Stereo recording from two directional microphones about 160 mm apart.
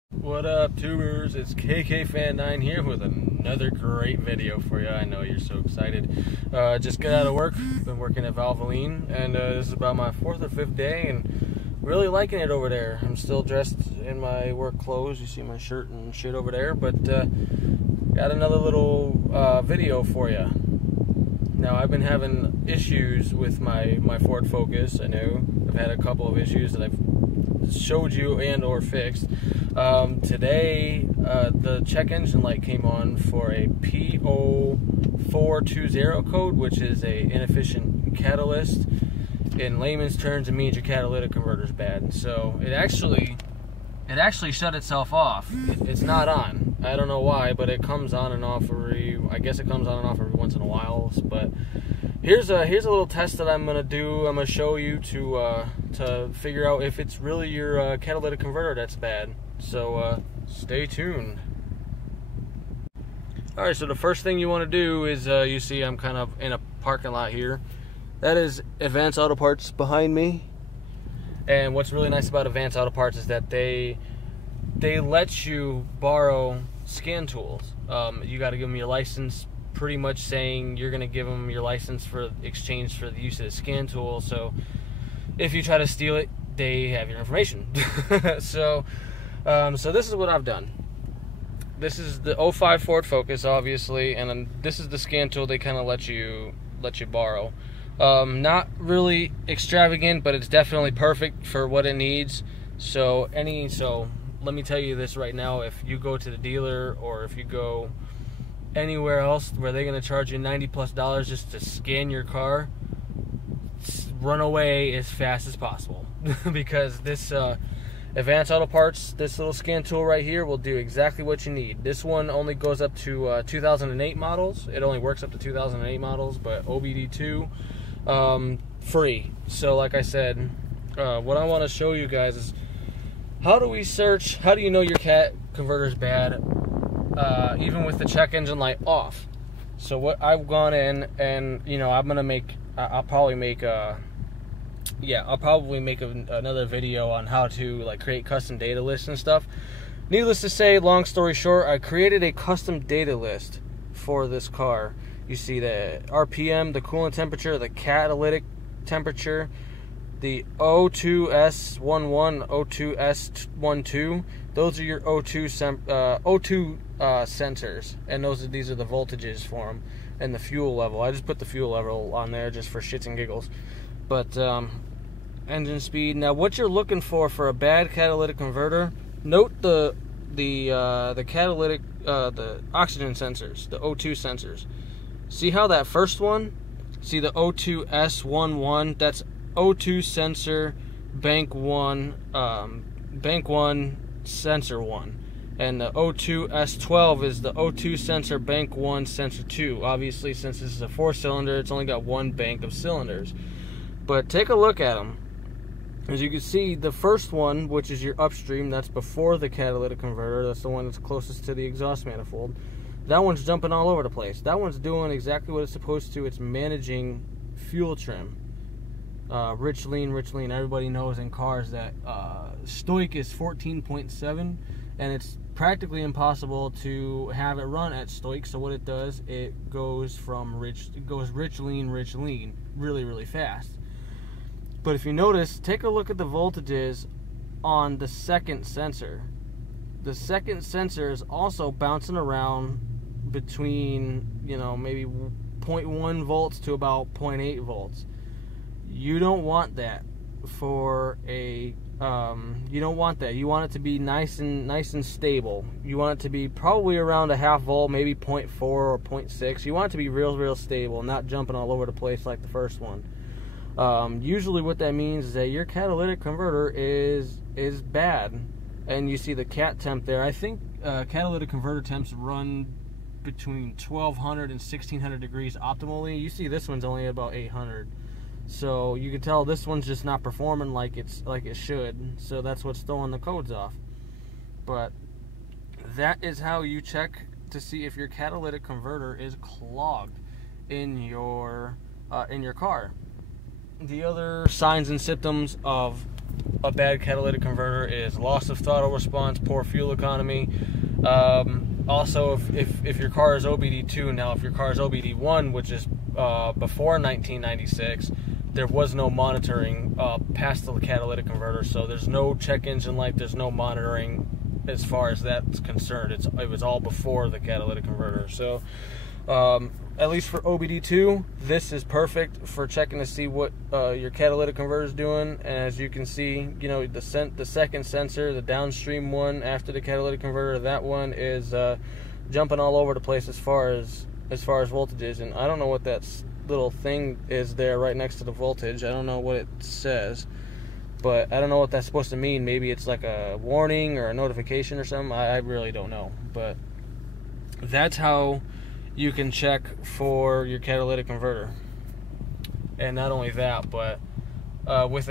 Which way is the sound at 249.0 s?
55° right (ahead or behind).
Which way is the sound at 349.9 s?
10° right (ahead or behind).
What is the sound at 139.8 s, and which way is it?
Speech, 40° right (ahead or behind).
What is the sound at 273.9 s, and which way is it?
Speech, 75° right (ahead or behind).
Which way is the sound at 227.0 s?
25° right (ahead or behind).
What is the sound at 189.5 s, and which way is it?
Speech, 20° right (ahead or behind).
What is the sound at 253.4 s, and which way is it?
Speech, 20° right (ahead or behind).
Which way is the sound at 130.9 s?
15° right (ahead or behind).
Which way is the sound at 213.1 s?
20° right (ahead or behind).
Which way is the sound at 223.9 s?
25° right (ahead or behind).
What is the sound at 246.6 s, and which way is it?
Speech, 20° right (ahead or behind).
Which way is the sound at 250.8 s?
30° right (ahead or behind).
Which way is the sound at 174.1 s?
25° right (ahead or behind).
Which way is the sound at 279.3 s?
20° right (ahead or behind).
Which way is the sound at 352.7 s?
15° right (ahead or behind).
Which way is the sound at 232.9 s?
25° right (ahead or behind).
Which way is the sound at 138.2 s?
25° right (ahead or behind).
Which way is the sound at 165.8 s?
15° right (ahead or behind).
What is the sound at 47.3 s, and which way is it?
Speech, 10° right (ahead or behind).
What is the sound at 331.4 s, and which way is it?
Speech, 15° right (ahead or behind).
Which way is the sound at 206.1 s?
20° right (ahead or behind).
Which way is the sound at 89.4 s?
20° right (ahead or behind).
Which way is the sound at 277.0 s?
20° right (ahead or behind).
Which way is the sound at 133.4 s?
50° right (ahead or behind).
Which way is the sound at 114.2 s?
10° right (ahead or behind).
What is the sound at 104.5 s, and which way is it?
Speech, 5° right (ahead or behind).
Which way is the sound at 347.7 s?
30° right (ahead or behind).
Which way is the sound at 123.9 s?
35° right (ahead or behind).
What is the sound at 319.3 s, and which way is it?
Speech, 15° right (ahead or behind).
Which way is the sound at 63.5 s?
5° right (ahead or behind).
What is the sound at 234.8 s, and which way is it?
Speech, 60° right (ahead or behind).